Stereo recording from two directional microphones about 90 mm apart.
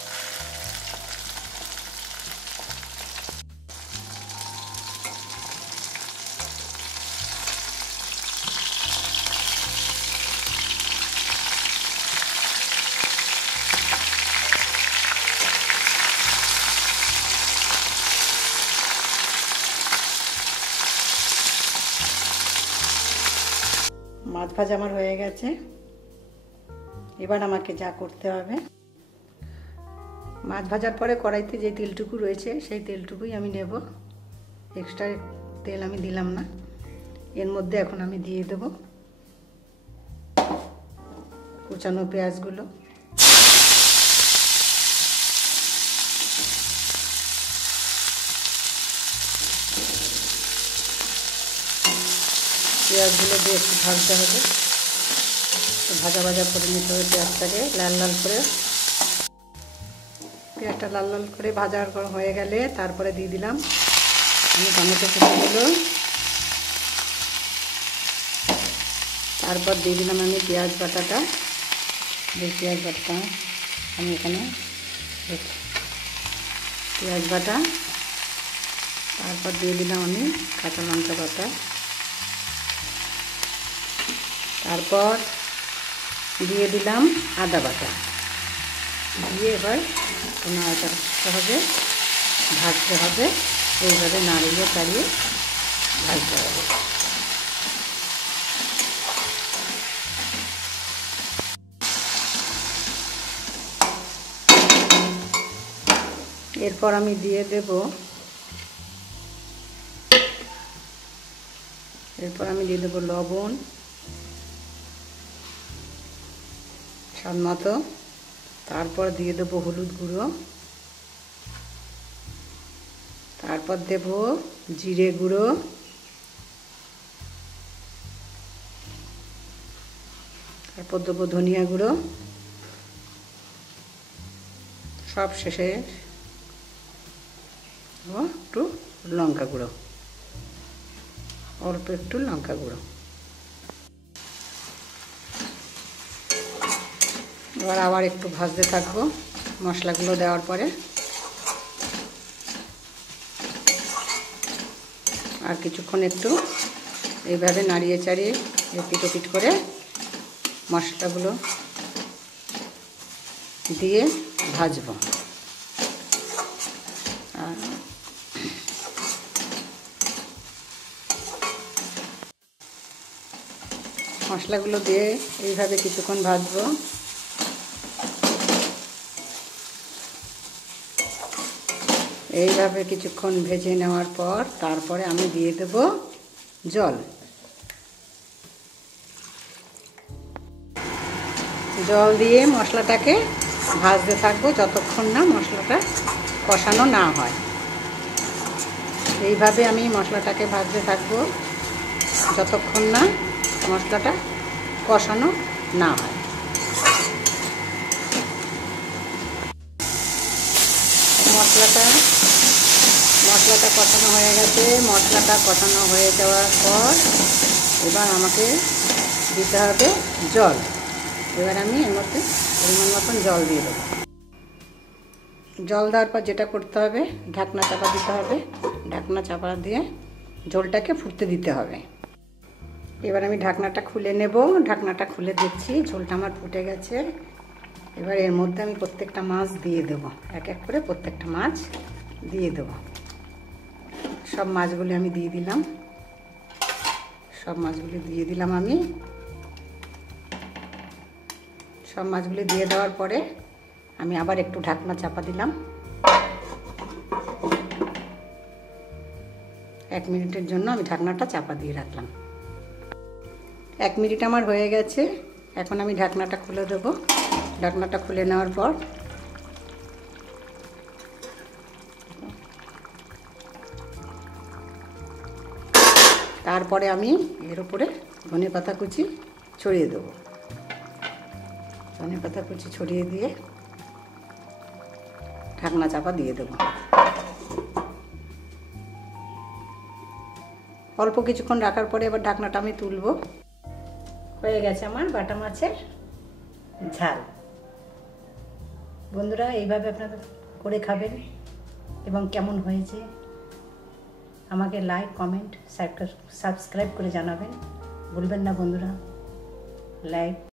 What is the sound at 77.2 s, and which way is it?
Frying, 5° left (ahead or behind).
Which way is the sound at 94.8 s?
30° left (ahead or behind).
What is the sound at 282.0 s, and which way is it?
Speech, 5° left (ahead or behind).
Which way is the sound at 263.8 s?
Centre (ahead or behind).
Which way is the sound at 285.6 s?
5° left (ahead or behind).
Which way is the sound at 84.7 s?
5° left (ahead or behind).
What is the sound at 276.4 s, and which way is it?
Speech, centre (ahead or behind).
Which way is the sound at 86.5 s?
5° left (ahead or behind).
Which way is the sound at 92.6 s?
20° left (ahead or behind).